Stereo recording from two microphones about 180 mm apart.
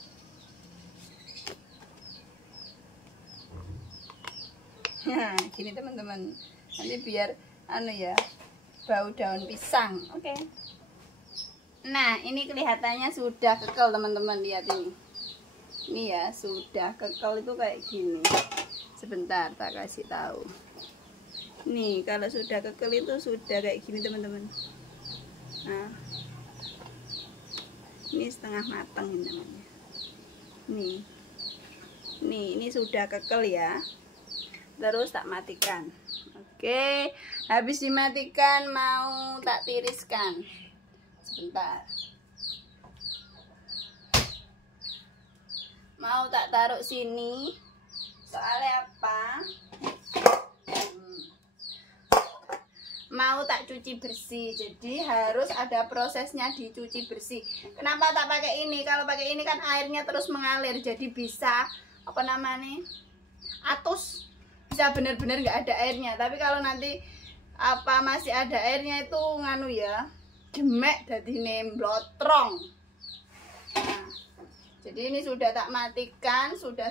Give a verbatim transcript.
Nah, gini teman-teman. Nanti biar anu ya, bau daun pisang. Oke. Okay. Nah, ini kelihatannya sudah kekel teman-teman, lihat ini. Ini ya, sudah kekel itu kayak gini. Sebentar, tak kasih tahu. Nih, kalau sudah kekel itu sudah kayak gini teman-teman. Nah, ini setengah matang ini namanya. Nih, nih, ini sudah kekel ya. Terus tak matikan. Oke, habis dimatikan mau tak tiriskan. Sebentar. Mau tak taruh sini. Soalnya apa? Hmm. Mau tak cuci bersih. Jadi harus ada prosesnya dicuci bersih. Kenapa tak pakai ini? Kalau pakai ini kan airnya terus mengalir. Jadi bisa apa namanya? Atus. Bisa benar-benar nggak ada airnya. Tapi kalau nanti apa masih ada airnya itu nganu ya, demek jadi nemblotrong. Nah, jadi ini sudah tak matikan, sudah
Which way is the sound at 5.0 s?
5° right (ahead or behind).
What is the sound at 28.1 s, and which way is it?
Speech, 60° left (ahead or behind).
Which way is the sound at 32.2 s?
60° left (ahead or behind).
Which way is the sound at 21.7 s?
60° left (ahead or behind).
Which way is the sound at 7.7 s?
5° right (ahead or behind).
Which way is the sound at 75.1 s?
5° right (ahead or behind).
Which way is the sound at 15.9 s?
35° right (ahead or behind).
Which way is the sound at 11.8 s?
Centre (ahead or behind).